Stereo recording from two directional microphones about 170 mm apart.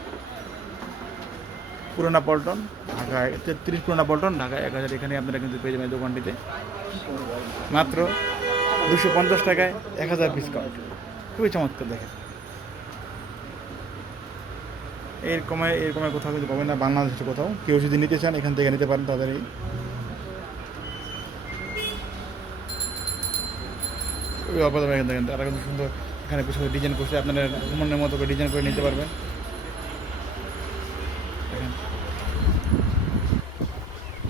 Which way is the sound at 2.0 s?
20° right (ahead or behind).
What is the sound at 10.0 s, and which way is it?
A man's voice, 5° left (ahead or behind).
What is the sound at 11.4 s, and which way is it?
A man's voice, 5° left (ahead or behind).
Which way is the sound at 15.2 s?
10° right (ahead or behind).